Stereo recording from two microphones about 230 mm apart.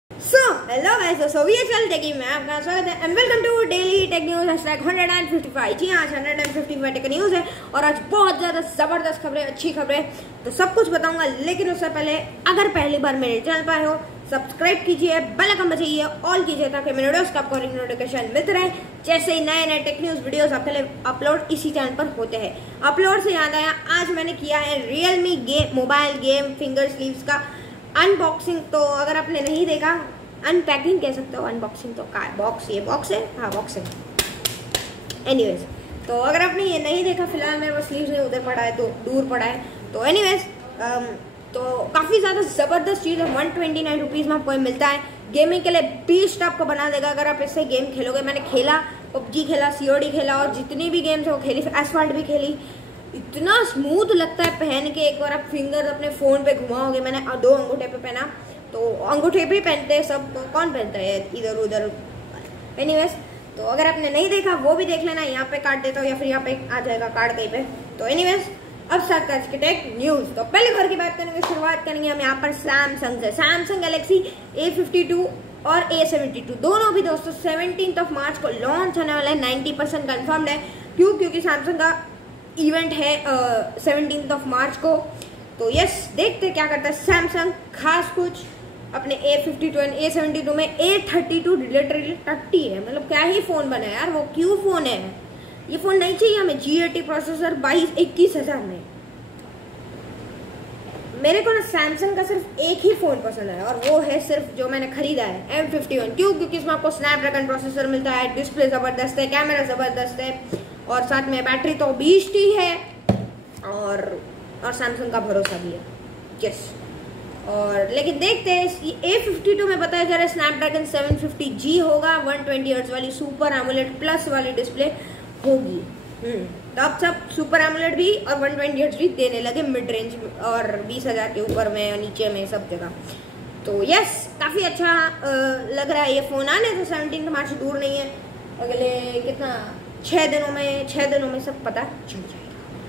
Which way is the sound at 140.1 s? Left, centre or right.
Centre.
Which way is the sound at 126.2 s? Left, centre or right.
Centre.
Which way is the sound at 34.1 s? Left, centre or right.
Centre.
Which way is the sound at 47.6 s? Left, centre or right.
Centre.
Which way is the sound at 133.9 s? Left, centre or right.
Centre.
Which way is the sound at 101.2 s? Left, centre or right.
Centre.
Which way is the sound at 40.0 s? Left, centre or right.
Centre.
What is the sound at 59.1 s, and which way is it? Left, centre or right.
A woman's voice, centre.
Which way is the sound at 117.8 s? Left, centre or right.
Centre.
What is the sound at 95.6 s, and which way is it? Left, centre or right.
A woman's voice, centre.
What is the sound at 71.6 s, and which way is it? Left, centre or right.
A woman's voice, centre.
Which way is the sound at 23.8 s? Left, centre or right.
Centre.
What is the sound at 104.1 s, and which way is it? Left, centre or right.
A woman's voice, centre.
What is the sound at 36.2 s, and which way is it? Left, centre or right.
A woman's voice, centre.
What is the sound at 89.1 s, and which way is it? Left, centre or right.
A woman's voice, centre.